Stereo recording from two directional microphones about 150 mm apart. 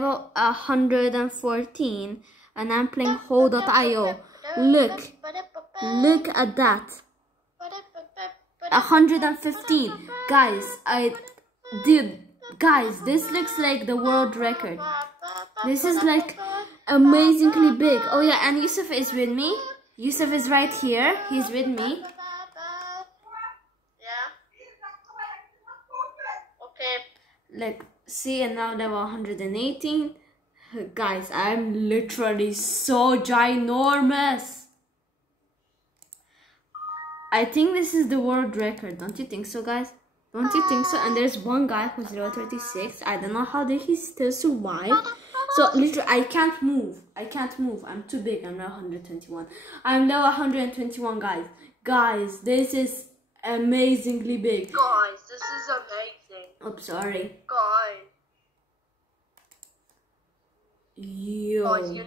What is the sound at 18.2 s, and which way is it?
A child's voice, 5° right (ahead or behind).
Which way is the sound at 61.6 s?
30° right (ahead or behind).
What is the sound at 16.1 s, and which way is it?
Child singing, 15° right (ahead or behind).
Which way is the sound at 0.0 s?
10° right (ahead or behind).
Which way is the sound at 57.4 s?
30° right (ahead or behind).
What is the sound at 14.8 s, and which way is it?
Music, 25° right (ahead or behind).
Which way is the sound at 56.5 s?
15° right (ahead or behind).